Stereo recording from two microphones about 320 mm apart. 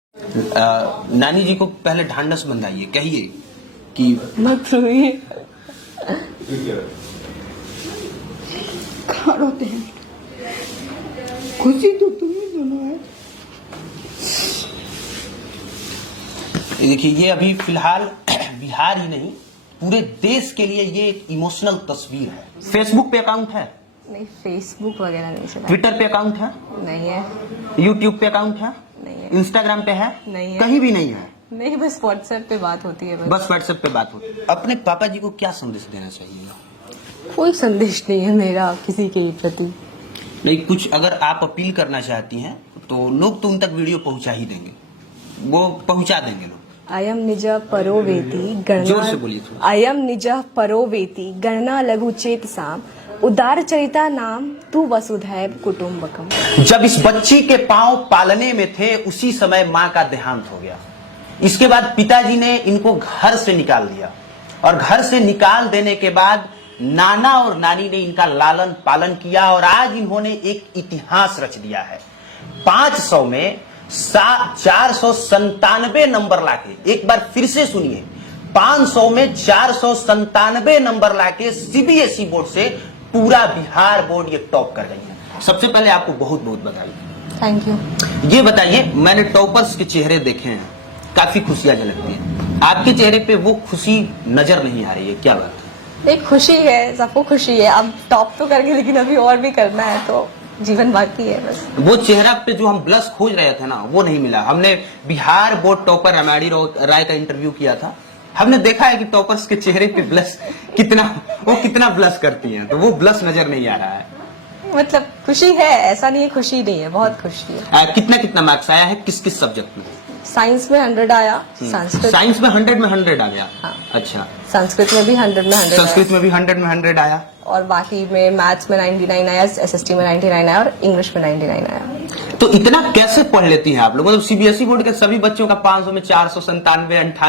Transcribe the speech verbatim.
आ, नानी जी को पहले ढांढस बंधाइए, कहिए कि मत रोइए, कहाँ रोते हैं, खुशी तो तुम्हें दोनों है। देखिए, ये अभी फिलहाल बिहार ही नहीं पूरे देश के लिए ये एक इमोशनल तस्वीर है। फेसबुक पे अकाउंट है? नहीं, फेसबुक वगैरह नहीं चला। ट्विटर पे अकाउंट है? नहीं है। यूट्यूब पे अकाउंट है? नहीं है। इंस्टाग्राम पे है? नहीं है। कहीं भी नहीं है? नहीं, बस व्हाट्सएप पे बात होती है। बस, बस व्हाट्सएप पे बात होती है। अपने पापा जी को क्या संदेश देना चाहिए? कोई संदेश नहीं है मेरा किसी के प्रति। नहीं, कुछ अगर आप अपील करना चाहती हैं तो लोग तो उन तक वीडियो पहुंचा ही देंगे, वो पहुंचा देंगे लोग। अयम निज परोवेति गणना, अयम निज परोवेति गणना लघु चेत साम उदार चरिता नाम तू वसुधैव कुटुम्बकम। जब इस बच्ची के पांव पालने में थे उसी समय मां का देहांत हो गया। इसके बाद पिताजी ने इनको घर से निकाल दिया और घर से निकाल देने के बाद नाना और नानी ने इनका लालन पालन किया और आज इन्होंने एक इतिहास रच दिया है। पांच सौ में चार सौ संतानवे नंबर लाके, एक बार फिर से सुनिए, पांच सौ में चार सौ संतानवे नंबर लाके सीबीएसई बोर्ड से पूरा बिहार बोर्ड ये टॉप कर रही है। सबसे पहले आपको बहुत बहुत बधाई। Thank you. ये बताइए, मैंने टॉपर्स के चेहरे देखे हैं, काफी खुशियां झलकती हैं, आपके चेहरे पे वो खुशी नजर नहीं आ रही है, क्या बात है? एक खुशी है, सबको खुशी है, अब टॉप तो करके लेकिन अभी और भी करना है, तो जीवन बाकी है बस। वो चेहरा पे जो हम ब्लश खोज रहे थे ना, वो नहीं मिला। हमने बिहार बोर्ड टॉपर एमआईडी राय का इंटरव्यू किया था, हमने देखा है कि टॉपर्स के चेहरे पे ब्लश कितना, वो कितना ब्लश करती हैं, तो वो ब्लश नजर नहीं आ रहा है। मतलब खुशी है, ऐसा नहीं है खुशी नहीं है, बहुत खुशी है। आ, कितना कितना मार्क्स आया है, किस किस सब्जेक्ट में? साइंस में हंड्रेड आया, संस्कृत साइंस में हंड्रेड में हंड्रेड आ गया। हाँ। अच्छा, संस्कृत में भी हंड्रेड में हंड्रेड संस्कृत में भी हंड्रेड में हंड्रेड आया, और बाकी में मैथ्स में नाइन्टी नाइन आया, एसएसटी में नाइन्टी नाइन आया और इंग्लिश में नाइन्टी नाइन आया। तो इतना कैसे पढ़ लेती हैं आप लोग? मतलब सीबीएसई बोर्ड के सभी बच्चों का पांच सौ में चार सौ संतानवे अंठानवे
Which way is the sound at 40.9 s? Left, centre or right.
Left.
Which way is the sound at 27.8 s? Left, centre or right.
Left.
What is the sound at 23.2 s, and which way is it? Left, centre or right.
A man's voice, left.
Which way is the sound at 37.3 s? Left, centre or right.
Centre.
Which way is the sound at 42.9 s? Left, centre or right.
Left.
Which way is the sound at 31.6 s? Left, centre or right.
Right.